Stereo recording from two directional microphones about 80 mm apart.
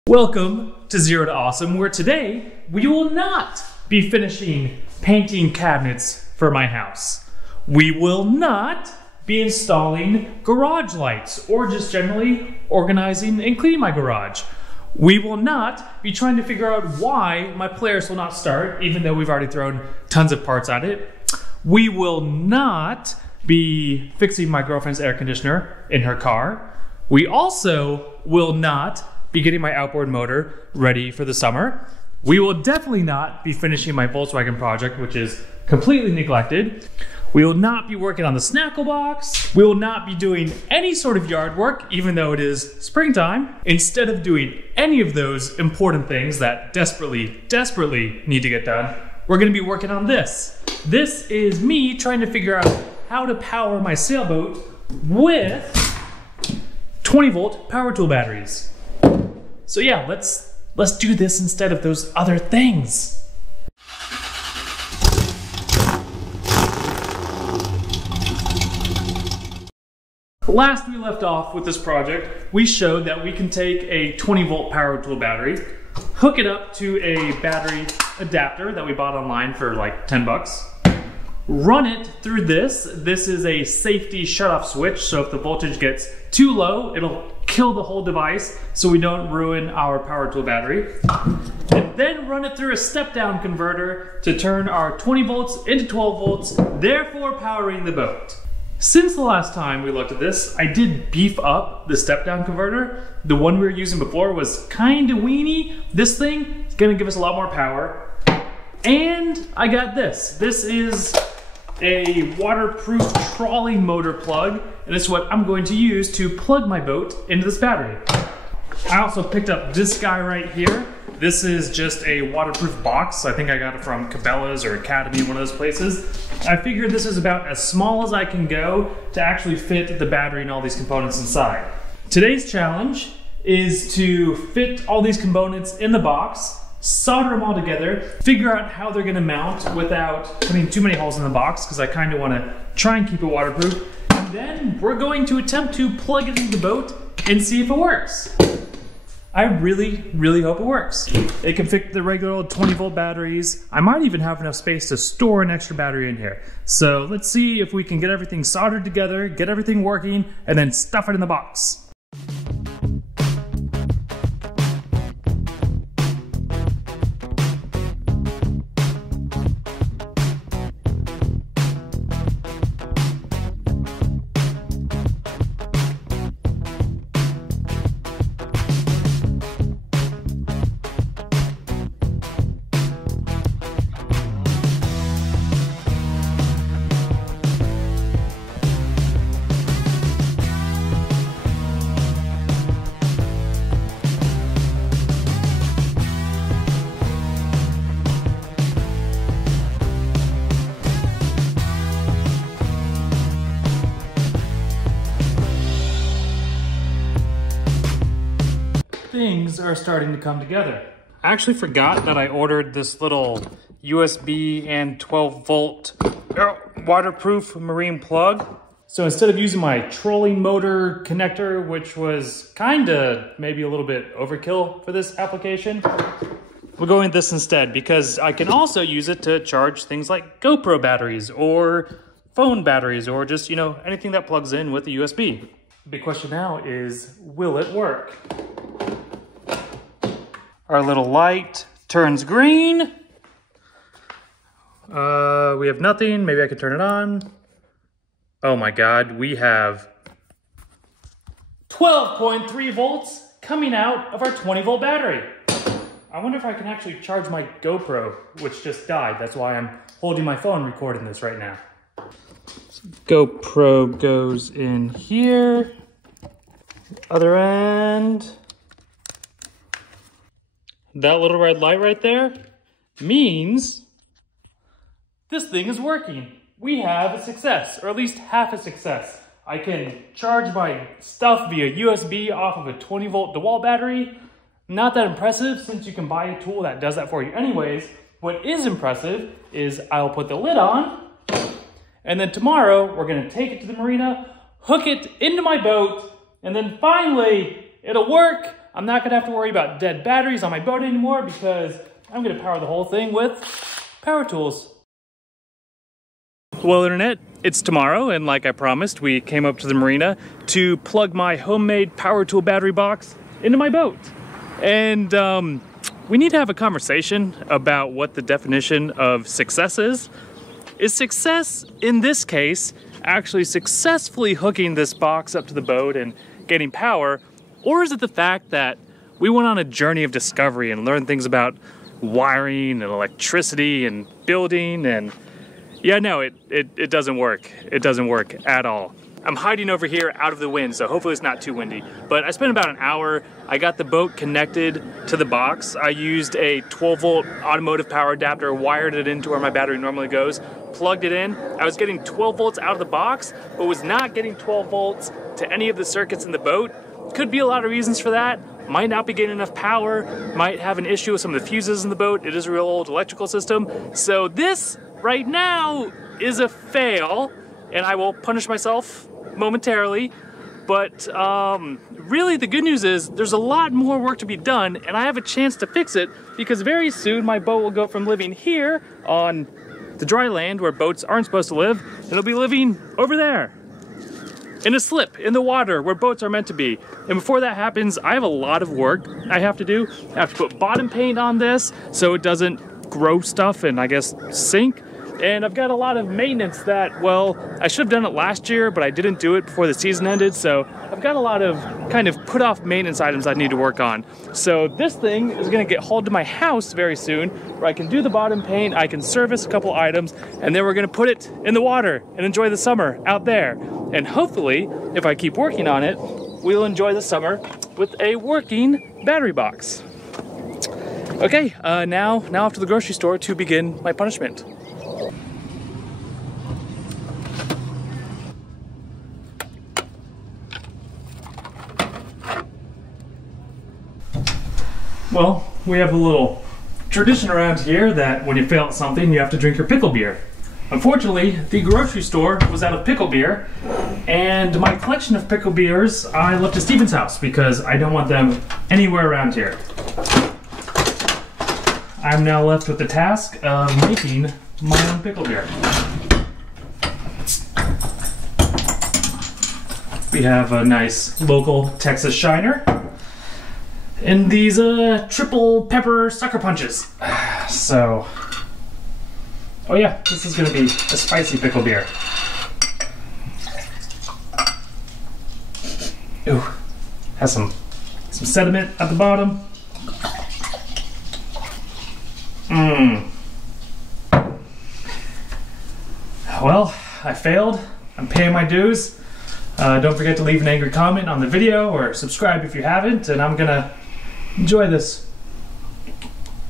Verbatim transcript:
Welcome to Zero to Awesome, where today we will not be finishing painting cabinets for my house. We will not be installing garage lights or just generally organizing and cleaning my garage. We will not be trying to figure out why my Polaris will not start, even though we've already thrown tons of parts at it. We will not be fixing my girlfriend's air conditioner in her car. We also will not be getting my outboard motor ready for the summer. We will definitely not be finishing my Volkswagen project, which is completely neglected. We will not be working on the Snackle box. We will not be doing any sort of yard work, even though it is springtime. Instead of doing any of those important things that desperately, desperately need to get done, we're gonna be working on this. This is me trying to figure out how to power my sailboat with twenty volt power tool batteries. So yeah, let's let's do this instead of those other things. Last we left off with this project, we showed that we can take a twenty volt power tool battery, hook it up to a battery adapter that we bought online for like ten bucks, run it through this. This is a safety shutoff switch, so if the voltage gets too low, it'll kill the whole device so we don't ruin our power tool battery. And then run it through a step-down converter to turn our twenty volts into twelve volts, therefore powering the boat. Since the last time we looked at this, I did beef up the step-down converter. The one we were using before was kind of weenie. This thing is gonna give us a lot more power. And I got this. This is a waterproof trolley motor plug, and it's what I'm going to use to plug my boat into this battery. I also picked up this guy right here. This is just a waterproof box. I think I got it from Cabela's or Academy, one of those places. I figured this is about as small as I can go to actually fit the battery and all these components inside. Today's challenge is to fit all these components in the box, solder them all together, figure out how they're gonna mount without putting too many holes in the box, because I kind of want to try and keep it waterproof. And then we're going to attempt to plug it into the boat and see if it works. I really, really hope it works. It can fit the regular old twenty volt batteries. I might even have enough space to store an extra battery in here. So let's see if we can get everything soldered together, get everything working, and then stuff it in the box. Things are starting to come together. I actually forgot that I ordered this little U S B and twelve volt waterproof marine plug. So instead of using my trolling motor connector, which was kinda maybe a little bit overkill for this application, we're going with this instead because I can also use it to charge things like GoPro batteries or phone batteries or just, you know, anything that plugs in with a U S B. The big question now is, will it work? Our little light turns green. Uh, we have nothing. Maybe I can turn it on. Oh my God, we have twelve point three volts coming out of our twenty volt battery. I wonder if I can actually charge my GoPro, which just died. That's why I'm holding my phone recording this right now. So GoPro goes in here. Other end. That little red light right there means this thing is working. We have a success, or at least half a success. I can charge my stuff via U S B off of a twenty volt DeWalt battery. Not that impressive since you can buy a tool that does that for you anyways. What is impressive is I'll put the lid on, and then tomorrow we're gonna take it to the marina, hook it into my boat, and then finally it'll work. I'm not gonna have to worry about dead batteries on my boat anymore because I'm gonna power the whole thing with power tools. Well, Internet, it's tomorrow, and like I promised, we came up to the marina to plug my homemade power tool battery box into my boat. And um, we need to have a conversation about what the definition of success is. Is success, in this case, actually successfully hooking this box up to the boat and getting power? Or is it the fact that we went on a journey of discovery and learned things about wiring and electricity and building and yeah, no, it, it, it doesn't work. It doesn't work at all. I'm hiding over here out of the wind, so hopefully it's not too windy. But I spent about an hour. I got the boat connected to the box. I used a twelve volt automotive power adapter, wired it into where my battery normally goes, plugged it in. I was getting twelve volts out of the box, but was not getting twelve volts to any of the circuits in the boat. Could be a lot of reasons for that. Might not be getting enough power, might have an issue with some of the fuses in the boat. It is a real old electrical system. So this, right now, is a fail, and I will punish myself momentarily. But um, really the good news is there's a lot more work to be done, and I have a chance to fix it because very soon my boat will go from living here on the dry land where boats aren't supposed to live, and it'll be living over there in a slip in the water where boats are meant to be. And before that happens, I have a lot of work I have to do. I have to put bottom paint on this so it doesn't grow stuff and I guess sink. And I've got a lot of maintenance that, well, I should have done it last year, but I didn't do it before the season ended. So I've got a lot of kind of put off maintenance items I need to work on. So this thing is gonna get hauled to my house very soon where I can do the bottom paint, I can service a couple items, and then we're gonna put it in the water and enjoy the summer out there. And hopefully, if I keep working on it, we'll enjoy the summer with a working battery box. Okay, uh, now, now off to the grocery store to begin my punishment. Well, we have a little tradition around here that when you fail at something, you have to drink your pickle beer. Unfortunately, the grocery store was out of pickle beer, and my collection of pickle beers I left at Steven's house because I don't want them anywhere around here. I'm now left with the task of making my own pickle beer. We have a nice local Texas Shiner. And these uh, triple pepper sucker punches. So, oh yeah, this is gonna be a spicy pickle beer. Ooh, has some some sediment at the bottom. Mmm. Well, I failed. I'm paying my dues. Uh, don't forget to leave an angry comment on the video or subscribe if you haven't, and I'm gonna enjoy this.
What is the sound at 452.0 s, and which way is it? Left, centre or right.
Speech, centre.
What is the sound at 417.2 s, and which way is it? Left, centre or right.
Speech, centre.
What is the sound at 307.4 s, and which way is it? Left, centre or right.
Speech, centre.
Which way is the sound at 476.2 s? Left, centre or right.
Centre.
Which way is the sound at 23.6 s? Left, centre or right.
Left.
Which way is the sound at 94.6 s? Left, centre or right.
Centre.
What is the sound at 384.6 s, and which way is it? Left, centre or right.
Speech, centre.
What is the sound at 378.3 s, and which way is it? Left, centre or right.
Speech, centre.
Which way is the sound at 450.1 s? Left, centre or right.
Centre.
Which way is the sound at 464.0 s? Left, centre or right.
Centre.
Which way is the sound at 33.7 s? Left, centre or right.
Centre.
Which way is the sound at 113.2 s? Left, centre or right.
Centre.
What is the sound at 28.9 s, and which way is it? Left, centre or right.
Speech, left.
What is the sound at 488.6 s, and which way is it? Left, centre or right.
Speech, centre.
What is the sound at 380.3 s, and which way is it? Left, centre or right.
Speech, centre.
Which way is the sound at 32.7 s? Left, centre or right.
Right.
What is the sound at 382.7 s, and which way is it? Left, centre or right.
Speech, right.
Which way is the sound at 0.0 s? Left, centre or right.
Centre.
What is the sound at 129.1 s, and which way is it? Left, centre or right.
Speech, centre.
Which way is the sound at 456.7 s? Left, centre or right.
Centre.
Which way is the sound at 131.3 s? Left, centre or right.
Centre.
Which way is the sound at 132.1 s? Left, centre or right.
Centre.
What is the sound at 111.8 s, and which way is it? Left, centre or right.
Speech, centre.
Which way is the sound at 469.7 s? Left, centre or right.
Centre.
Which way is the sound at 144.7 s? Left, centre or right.
Centre.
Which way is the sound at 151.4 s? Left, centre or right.
Right.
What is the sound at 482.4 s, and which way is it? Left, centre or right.
Speech, centre.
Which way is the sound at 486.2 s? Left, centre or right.
Centre.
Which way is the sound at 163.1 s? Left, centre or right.
Centre.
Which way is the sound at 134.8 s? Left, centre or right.
Centre.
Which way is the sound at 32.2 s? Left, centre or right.
Centre.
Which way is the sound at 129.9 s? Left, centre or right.
Centre.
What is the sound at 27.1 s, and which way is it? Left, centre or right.
Speech, centre.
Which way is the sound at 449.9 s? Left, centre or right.
Centre.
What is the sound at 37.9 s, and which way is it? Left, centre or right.
Speech, centre.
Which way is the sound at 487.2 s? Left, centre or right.
Centre.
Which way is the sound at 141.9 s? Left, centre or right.
Centre.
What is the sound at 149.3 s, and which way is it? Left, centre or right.
Speech, centre.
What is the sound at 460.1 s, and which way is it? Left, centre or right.
Speech, centre.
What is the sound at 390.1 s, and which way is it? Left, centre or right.
Speech, centre.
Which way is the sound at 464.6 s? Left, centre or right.
Centre.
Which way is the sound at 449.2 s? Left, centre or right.
Centre.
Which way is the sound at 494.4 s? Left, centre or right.
Centre.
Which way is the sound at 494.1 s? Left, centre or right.
Centre.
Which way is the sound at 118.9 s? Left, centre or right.
Centre.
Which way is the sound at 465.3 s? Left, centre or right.
Centre.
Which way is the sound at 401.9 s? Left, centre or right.
Centre.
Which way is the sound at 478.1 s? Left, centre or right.
Centre.